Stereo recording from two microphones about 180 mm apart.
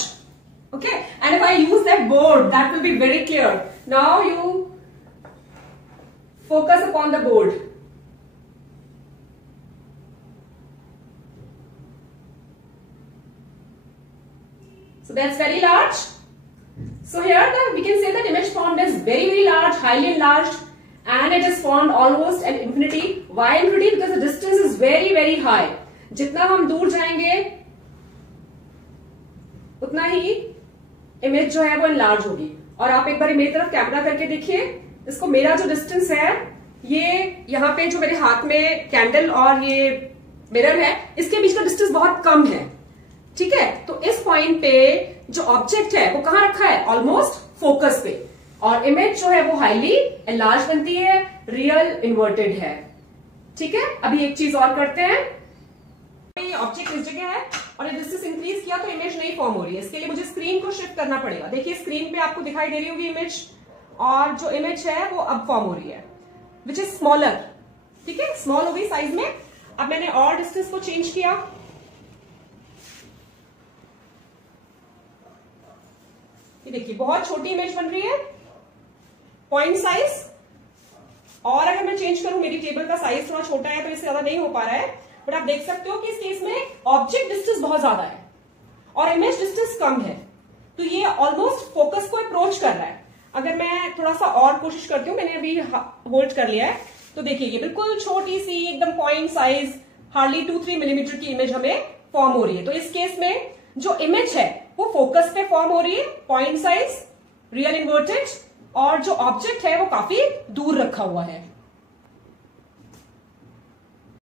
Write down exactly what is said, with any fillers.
Okay, and if I use that board, that will be very clear. Now you focus upon the board. So that's very large. So here the, we can say that image formed is very very large, highly enlarged, and it is formed almost at infinity. Why infinity? Because the distance is very very high. जितना हम दूर जाएंगे उतना ही image जो है वो enlarge होगी. और आप एक बार मेरी तरफ कैमरा करके देखिए. इसको मेरा जो डिस्टेंस है, ये यहाँ पे जो मेरे हाथ में कैंडल और ये मिरर है, इसके बीच का डिस्टेंस बहुत कम है. ठीक है, तो इस पॉइंट पे जो ऑब्जेक्ट है वो कहां रखा है? ऑलमोस्ट फोकस पे. और इमेज जो है वो हाईली एनलार्ज बनती है, रियल इन्वर्टेड है. ठीक है, अभी एक चीज और करते हैं. ये ऑब्जेक्ट इस जगह है और ये डिस्टेंस इंक्रीज किया तो इमेज नहीं फॉर्म हो रही है. इसके लिए मुझे स्क्रीन को शिफ्ट करना पड़ेगा. देखिए स्क्रीन पे आपको दिखाई दे रही होगी इमेज, और जो इमेज है वो अब फॉर्म हो रही है, विच इज स्मॉलर. ठीक है, स्मॉल हो गई साइज में. अब मैंने और डिस्टेंस को चेंज किया. देखिए बहुत छोटी इमेज बन रही है, पॉइंट साइज. और अगर मैं चेंज करूं, मेरी टेबल का साइज थोड़ा छोटा है तो इससे ज्यादा नहीं हो पा रहा है, बट आप देख सकते हो कि इस केस में ऑब्जेक्ट डिस्टेंस बहुत ज्यादा है और इमेज डिस्टेंस कम है. तो ये ऑलमोस्ट फोकस को अप्रोच कर रहा है. अगर मैं थोड़ा सा और कोशिश करती हूँ, मैंने अभी होल्ड कर लिया है, तो देखिए ये बिल्कुल छोटी सी एकदम point size hardly to three millimetre की इमेज हमें फॉर्म हो रही है. तो इस केस में जो इमेज है वो फोकस पे फॉर्म हो रही है, पॉइंट साइज, रियल इन्वर्टेड, और जो ऑब्जेक्ट है वो काफी दूर रखा हुआ है.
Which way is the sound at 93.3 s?
40° right (ahead or behind).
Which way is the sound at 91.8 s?
35° right (ahead or behind).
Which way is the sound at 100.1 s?
30° right (ahead or behind).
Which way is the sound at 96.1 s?
40° right (ahead or behind).